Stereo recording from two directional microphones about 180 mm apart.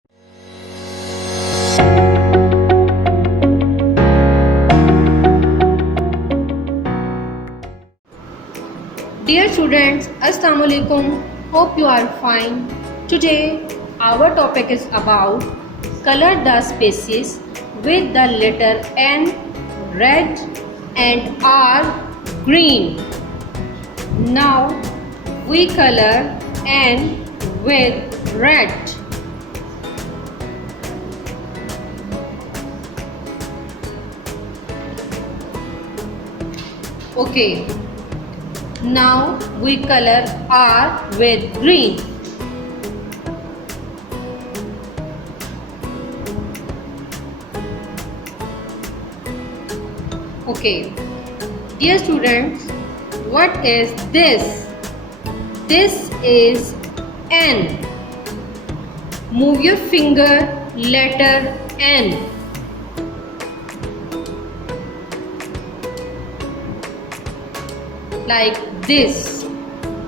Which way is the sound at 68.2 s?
50° left (ahead or behind).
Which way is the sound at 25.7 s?
45° left (ahead or behind).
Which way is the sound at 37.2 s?
50° left (ahead or behind).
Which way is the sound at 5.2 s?
Centre (ahead or behind).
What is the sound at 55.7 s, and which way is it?
A woman's voice, 50° left (ahead or behind).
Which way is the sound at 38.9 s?
50° left (ahead or behind).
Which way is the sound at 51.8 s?
50° left (ahead or behind).